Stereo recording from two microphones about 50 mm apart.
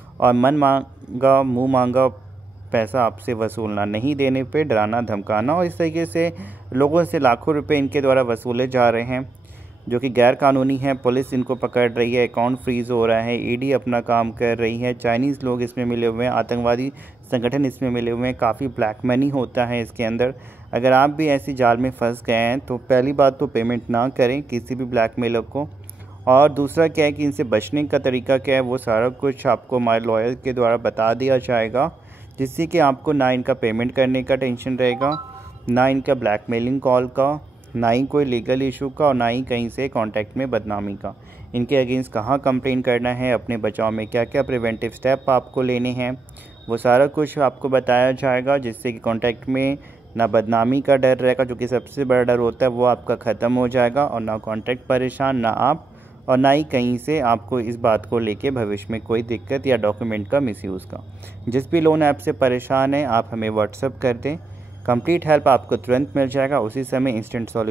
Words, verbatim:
और मन मांगा मुंह मांगा पैसा आपसे वसूलना, नहीं देने पे डराना धमकाना, और इस तरीके से लोगों से लाखों रुपए इनके द्वारा वसूले जा रहे हैं जो कि गैर कानूनी है। पुलिस इनको पकड़ रही है, अकाउंट फ्रीज़ हो रहा है, ईडी अपना काम कर रही है, चाइनीज़ लोग इसमें मिले हुए हैं, आतंकवादी संगठन इसमें मिले हुए हैं, काफ़ी ब्लैक मनी होता है इसके अंदर। अगर आप भी ऐसी जाल में फंस गए हैं तो पहली बात तो पेमेंट ना करें किसी भी ब्लैकमेलर को, और दूसरा क्या है कि इनसे बचने का तरीका क्या है वो सारा कुछ आपको हमारे लॉयर के द्वारा बता दिया जाएगा, जिससे कि आपको ना इनका पेमेंट करने का टेंशन रहेगा, ना इनका ब्लैकमेलिंग कॉल का, ना ही कोई लीगल इशू का, और ना ही कहीं से कॉन्टैक्ट में बदनामी का। इनके अगेंस्ट कहाँ कंप्लेन करना है, अपने बचाव में क्या क्या प्रिवेंटिव स्टेप आपको लेने हैं, वो सारा कुछ आपको बताया जाएगा, जिससे कि कॉन्टैक्ट में ना बदनामी का डर रहेगा, जो कि सबसे बड़ा डर होता है, वो आपका ख़त्म हो जाएगा, और ना कॉन्टैक्ट परेशान, ना आप, और ना ही कहीं से आपको इस बात को लेके भविष्य में कोई दिक्कत या डॉक्यूमेंट का मिसयूज़ का। जिस भी लोन ऐप से परेशान है आप हमें व्हाट्सएप कर दें, कंप्लीट हेल्प आपको तुरंत मिल जाएगा, उसी समय इंस्टेंट सॉल्यूशन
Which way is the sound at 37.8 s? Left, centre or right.
Right.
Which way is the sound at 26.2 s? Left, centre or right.
Right.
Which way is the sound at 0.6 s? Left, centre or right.
Right.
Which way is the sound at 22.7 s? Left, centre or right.
Right.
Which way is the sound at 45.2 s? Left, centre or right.
Right.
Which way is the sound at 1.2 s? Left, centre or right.
Right.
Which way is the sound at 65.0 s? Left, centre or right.
Right.